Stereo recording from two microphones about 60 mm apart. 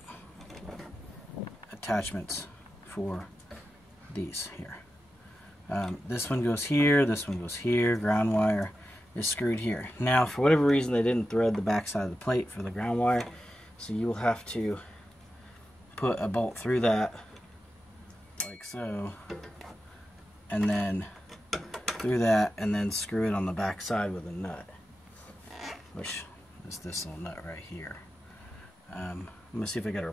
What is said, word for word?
attachments for these here. Um, this one goes here, this one goes here, ground wire is screwed here. Now, for whatever reason, they didn't thread the back side of the plate for the ground wire, so you will have to put a bolt through that, like so, and then through that, and then screw it on the back side with a nut, which is this little nut right here. Um, I'm going to see if I got a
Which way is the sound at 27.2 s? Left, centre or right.
Left.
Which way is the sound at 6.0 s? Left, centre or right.
Left.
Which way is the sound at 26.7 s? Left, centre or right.
Left.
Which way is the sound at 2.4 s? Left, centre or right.
Left.